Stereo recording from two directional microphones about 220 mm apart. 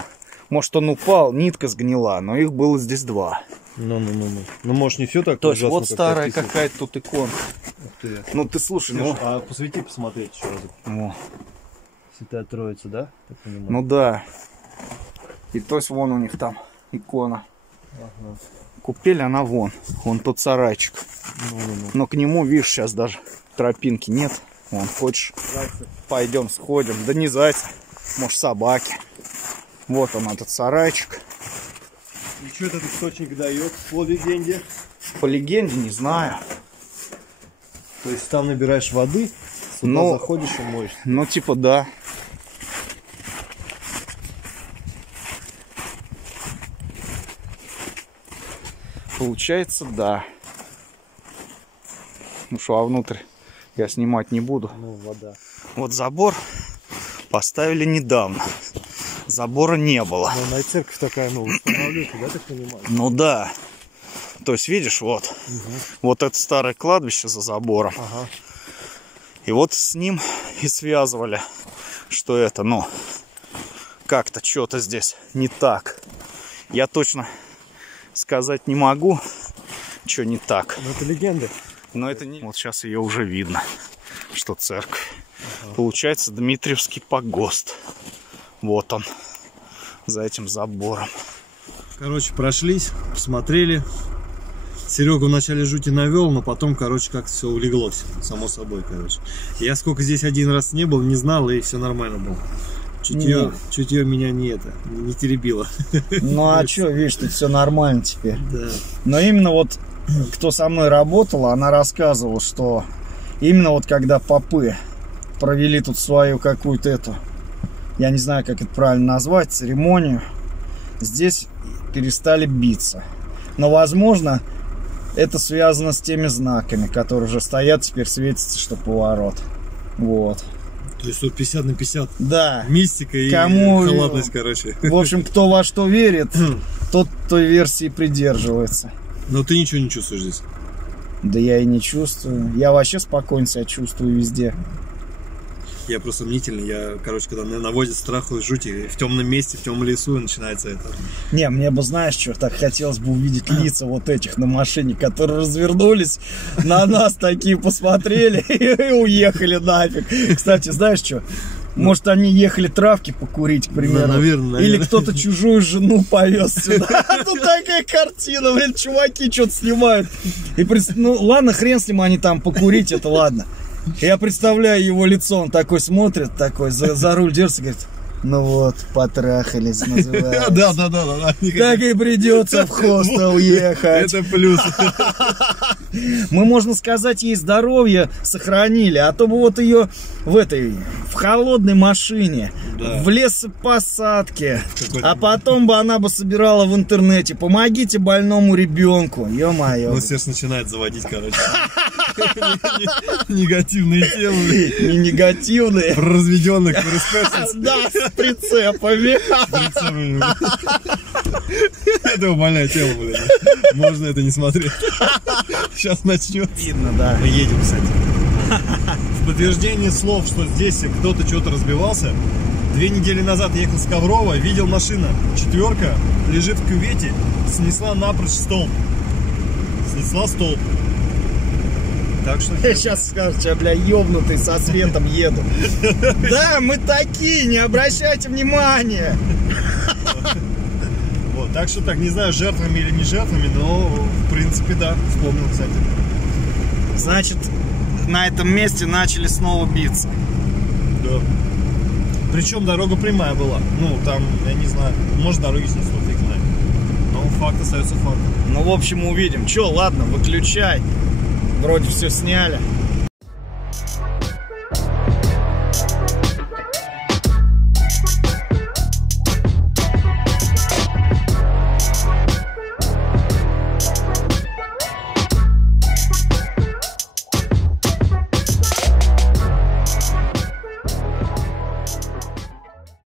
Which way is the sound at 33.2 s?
35° left (ahead or behind).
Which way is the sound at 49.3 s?
5° right (ahead or behind).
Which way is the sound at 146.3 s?
15° left (ahead or behind).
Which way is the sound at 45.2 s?
5° left (ahead or behind).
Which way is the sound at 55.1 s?
15° left (ahead or behind).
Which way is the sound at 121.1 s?
15° right (ahead or behind).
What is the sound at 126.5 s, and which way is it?
Speech, 10° right (ahead or behind).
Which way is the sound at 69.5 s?
Centre (ahead or behind).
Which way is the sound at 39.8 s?
10° right (ahead or behind).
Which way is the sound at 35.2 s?
10° right (ahead or behind).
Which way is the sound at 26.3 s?
10° right (ahead or behind).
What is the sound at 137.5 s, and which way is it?
Speech, 10° right (ahead or behind).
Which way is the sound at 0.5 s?
10° right (ahead or behind).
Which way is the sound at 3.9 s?
40° left (ahead or behind).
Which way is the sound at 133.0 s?
15° right (ahead or behind).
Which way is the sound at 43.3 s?
5° left (ahead or behind).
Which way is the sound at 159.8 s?
10° right (ahead or behind).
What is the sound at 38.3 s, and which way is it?
Speech, 35° left (ahead or behind).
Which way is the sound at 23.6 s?
5° right (ahead or behind).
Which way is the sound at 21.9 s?
15° right (ahead or behind).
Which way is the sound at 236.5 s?
15° right (ahead or behind).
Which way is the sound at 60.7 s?
30° left (ahead or behind).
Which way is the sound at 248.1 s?
Centre (ahead or behind).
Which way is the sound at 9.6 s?
15° left (ahead or behind).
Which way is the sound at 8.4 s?
10° right (ahead or behind).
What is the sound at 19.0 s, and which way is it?
Speech, 10° right (ahead or behind).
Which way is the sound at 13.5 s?
10° right (ahead or behind).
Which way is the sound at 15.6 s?
10° right (ahead or behind).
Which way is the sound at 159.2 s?
60° right (ahead or behind).